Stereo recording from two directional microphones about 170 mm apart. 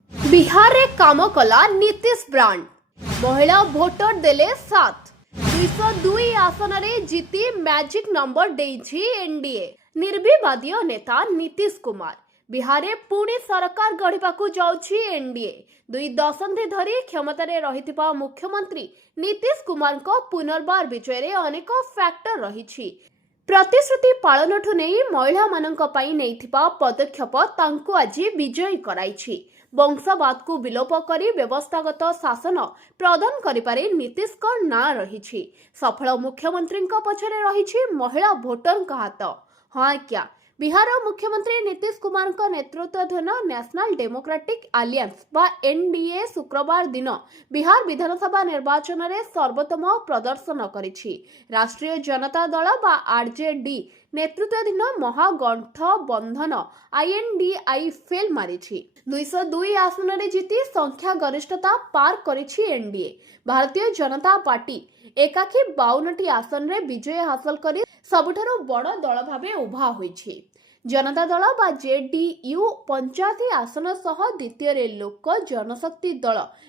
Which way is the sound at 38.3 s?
15° right (ahead or behind).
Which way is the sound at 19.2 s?
15° right (ahead or behind).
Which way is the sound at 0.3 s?
15° right (ahead or behind).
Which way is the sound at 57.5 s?
20° right (ahead or behind).